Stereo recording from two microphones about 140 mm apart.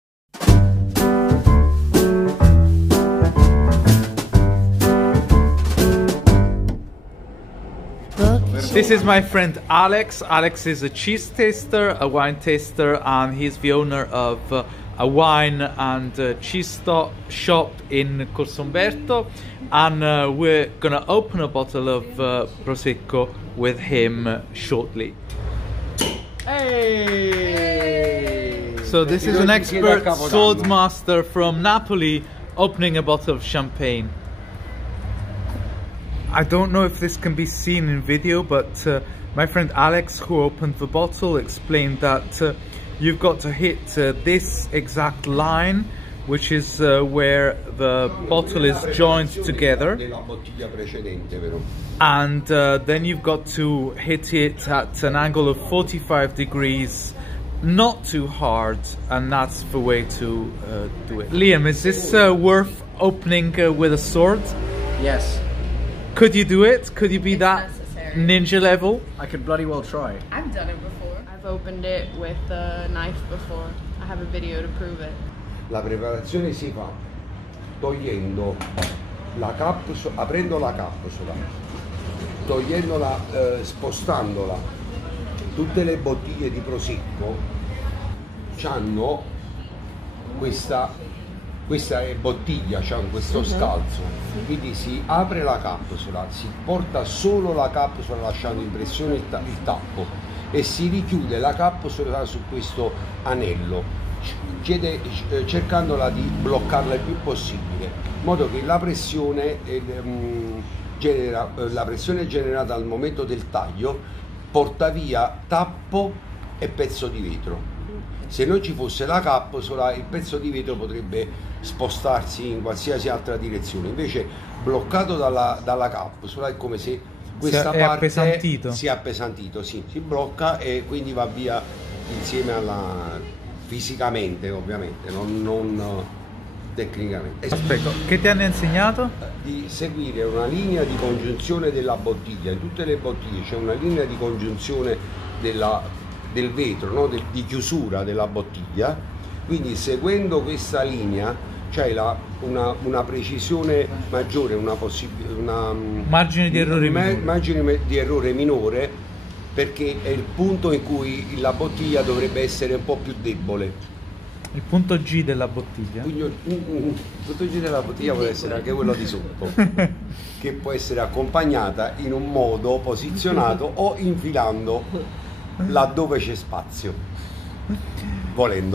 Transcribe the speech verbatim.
This is my friend Alex. Alex is a cheese taster, a wine taster, and he's the owner of uh, a wine and uh, cheese shop in Corsumberto. And uh, we're gonna open a bottle of uh, Prosecco with him shortly. Hey! So this is an expert sword master from Napoli opening a bottle of champagne. I don't know if this can be seen in video, but uh, my friend Alex, who opened the bottle, explained that uh, you've got to hit uh, this exact line, which is uh, where the bottle is joined together, and uh, then you've got to hit it at an angle of forty-five degrees, not too hard, and that's the way to uh, do it. Liam, is this uh, worth opening uh, with a sword? Yes. Could you do it? Could you be it's that necessary. Ninja level? I could bloody well try. I've done it before. I've opened it with a knife before. I have a video to prove it. La preparazione si fa togliendo la capsula, aprendo la capsula, togliendola, eh, spostandola. Tutte le bottiglie di prosecco hanno questa Questa è bottiglia, c'ha questo scalzo, quindi si apre la capsula, si porta solo la capsula lasciando in pressione il, ta il tappo e si richiude la capsula su questo anello, chiede, eh, cercandola di bloccarla il più possibile, in modo che la pressione, eh, genera, eh, la pressione generata al momento del taglio porta via tappo e pezzo di vetro. Se non ci fosse la capsula, il pezzo di vetro potrebbe spostarsi in qualsiasi altra direzione. Invece, bloccato dalla, dalla capsula, è come se questa si è parte appesantito. si è appesantito, sì, si blocca e quindi va via insieme alla fisicamente, ovviamente, non, non tecnicamente. Aspetta, che ti hanno insegnato? Di seguire una linea di congiunzione della bottiglia. In tutte le bottiglie c'è una linea di congiunzione della del vetro, no? De, di chiusura della bottiglia, quindi seguendo questa linea c'è una, una precisione maggiore, una possibilità, una margine di errore ma, minore. margine di errore minore, perché è il punto in cui la bottiglia dovrebbe essere un po' più debole. Il punto G della bottiglia? Quindi, il punto G della bottiglia può essere anche quello di sotto, che può essere accompagnata in un modo posizionato o infilando laddove c'è spazio, volendo.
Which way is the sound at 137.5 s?
15° left (ahead or behind).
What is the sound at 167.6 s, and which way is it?
Speech, 5° left (ahead or behind).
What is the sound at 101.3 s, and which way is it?
Speech, 10° left (ahead or behind).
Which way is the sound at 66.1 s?
5° left (ahead or behind).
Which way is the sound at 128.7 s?
10° left (ahead or behind).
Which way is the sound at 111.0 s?
5° left (ahead or behind).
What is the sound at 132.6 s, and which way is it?
Speech, centre (ahead or behind).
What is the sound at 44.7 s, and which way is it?
Speech, 15° left (ahead or behind).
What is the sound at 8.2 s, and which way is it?
Speech, centre (ahead or behind).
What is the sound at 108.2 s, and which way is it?
Speech, 10° left (ahead or behind).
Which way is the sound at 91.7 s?
10° left (ahead or behind).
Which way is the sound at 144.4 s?
5° left (ahead or behind).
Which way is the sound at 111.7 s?
5° left (ahead or behind).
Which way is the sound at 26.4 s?
35° left (ahead or behind).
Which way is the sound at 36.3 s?
15° left (ahead or behind).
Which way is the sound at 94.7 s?
10° left (ahead or behind).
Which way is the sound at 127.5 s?
20° left (ahead or behind).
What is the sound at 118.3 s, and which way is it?
Speech, 5° left (ahead or behind).